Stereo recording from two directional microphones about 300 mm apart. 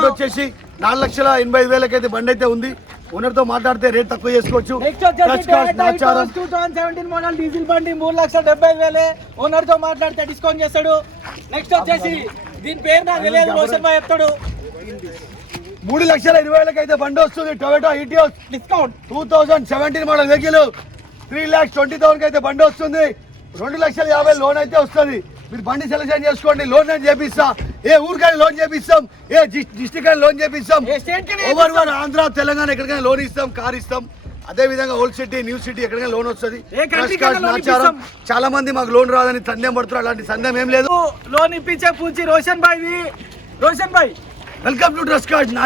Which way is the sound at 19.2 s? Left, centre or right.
Centre.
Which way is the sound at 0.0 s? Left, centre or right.
Centre.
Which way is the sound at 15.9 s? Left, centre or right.
Centre.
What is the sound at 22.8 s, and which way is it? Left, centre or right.
A man's voice, centre.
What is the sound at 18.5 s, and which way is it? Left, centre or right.
A man's voice, centre.